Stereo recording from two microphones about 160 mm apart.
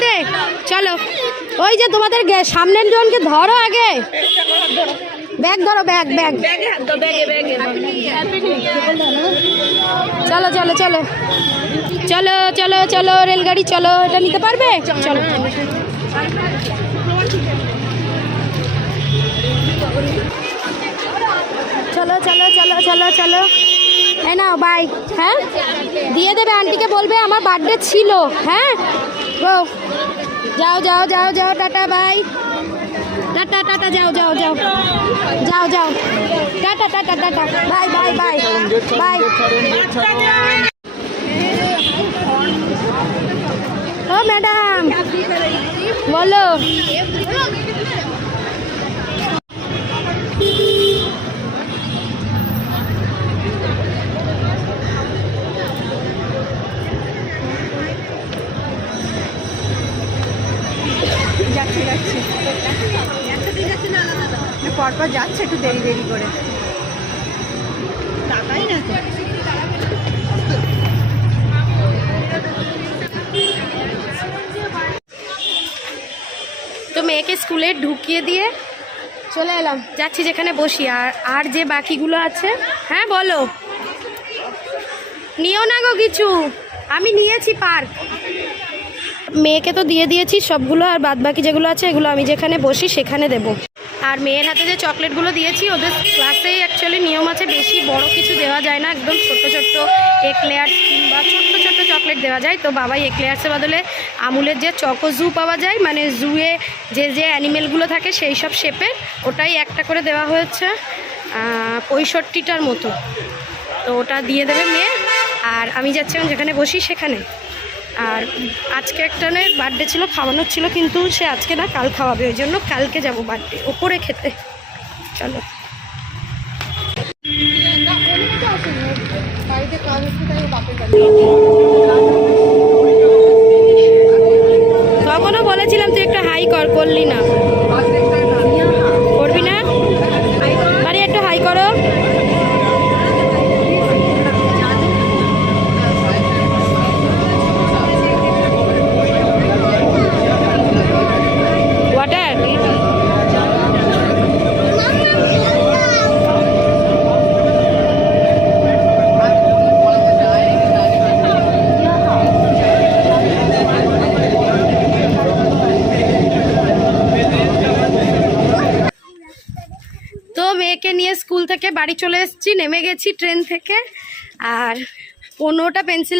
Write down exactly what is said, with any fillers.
দেখতে চলো ওই যে তোমাদের সামনের জনকে ধরো আগে ব্যাগ ধরো ব্যাগ ব্যাগ চলো চলো চলো চলো চলো চলো রেলগাড়ি চলো এটা নিতে পারবে চলো চলো চলো চলো চলো চলো এই নাও বাইক হ্যাঁ দিয়ে দেবে আন্টিকে বলবে আমার বার্থডে ছিল হ্যাঁ ও যাও যাও যাও যাও টাটা বাই টাটা টাটা যাও যাও যাও যাও যাও tata tata tata bye bye bye bye ও ম্যাডাম বলো যাচ্ছে যাচ্ছে একসাথে যাচ্ছে না আলাদা পরপর যাচ্ছে একটু দেরি দেরি করে টাকাই না তো তো মেয়েকে স্কুলে ঢুকিয়ে দিয়ে চলে এলাম যাচ্ছি যেখানে বসি আর আর যে বাকিগুলো আছে হ্যাঁ বলো নিও না গো কিছু আমি নিয়েছি পার্ক মেয়েকে তো দিয়ে দিয়েছি সবগুলো আর বাদ বাকি যেগুলো আছে এগুলো আমি যেখানে বসি সেখানে দেব আর মেয়ের হাতে যে চকলেটগুলো দিয়েছি ওদের ক্লাসেই অ্যাকচুয়ালি নিয়ম আছে বেশি বড় কিছু দেওয়া যায় না একদম ছোট্ট ছোট্ট এক্লেয়ার্স কিংবা ছোট্ট ছোট্ট চকলেট দেওয়া যায় তো বাবাই এক্লেয়ার্সের বদলে আমুলের যে চকো জু পাওয়া যায় মানে জুয়ে যে যে অ্যানিমেলগুলো থাকে সেই সব শেপের ওটাই একটা করে দেওয়া হয়েছে পঁয়ষট্টিটার মতো তো ওটা দিয়ে দেবে মেয়ে আর আমি যাচ্ছিলাম যেখানে বসি সেখানে আর আজকে একটানের বার্থডে ছিল খাওয়ানোর ছিল কিন্তু সে আজকে না কাল খাওয়াবে ওই জন্য কালকে যাব বার্থডে ওপরে খেতে চলো তখনও বলেছিলাম তুই একটা হাই কর করলি না করবি না আরে একটু হাই করো স্কুল থেকে বাড়ি চলে এসেছি নেমে গেছি ট্রেন থেকে আর পনেরোটা পেন্সিল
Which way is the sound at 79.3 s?
20° right (ahead or behind).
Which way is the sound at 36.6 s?
45° left (ahead or behind).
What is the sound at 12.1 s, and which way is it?
Speech, 5° left (ahead or behind).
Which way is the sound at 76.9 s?
5° left (ahead or behind).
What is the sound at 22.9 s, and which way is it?
A woman's voice, 15° left (ahead or behind).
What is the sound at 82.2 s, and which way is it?
A woman's voice, 15° right (ahead or behind).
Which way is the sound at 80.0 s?
Centre (ahead or behind).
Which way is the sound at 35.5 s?
35° left (ahead or behind).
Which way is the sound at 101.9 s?
5° right (ahead or behind).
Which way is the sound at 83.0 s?
5° right (ahead or behind).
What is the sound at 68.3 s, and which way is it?
Vehicle, 50° right (ahead or behind).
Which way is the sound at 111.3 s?
Centre (ahead or behind).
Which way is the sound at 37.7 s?
30° left (ahead or behind).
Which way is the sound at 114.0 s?
5° right (ahead or behind).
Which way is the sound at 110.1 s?
Centre (ahead or behind).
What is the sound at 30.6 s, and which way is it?
A woman's voice, 30° left (ahead or behind).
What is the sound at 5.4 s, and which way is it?
A woman's voice, 15° left (ahead or behind).